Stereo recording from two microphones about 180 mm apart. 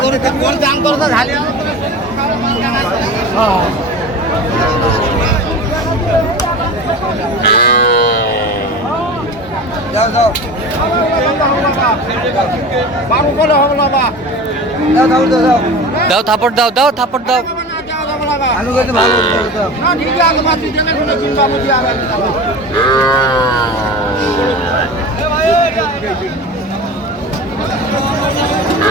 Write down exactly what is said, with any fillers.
যাও যাও বাবু বলে হবে না বা দাও দাও দাও দাও থাপড় দাও দাও থাপড় দাও ভালো করে ভালো দাও না ঠিক আছে মাছি দেখে শুনে কিনবা মুজি আগে দাও এ ভাই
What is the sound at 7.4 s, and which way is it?
Livestock, 55° left (ahead or behind).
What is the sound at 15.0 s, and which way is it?
Speech, 15° right (ahead or behind).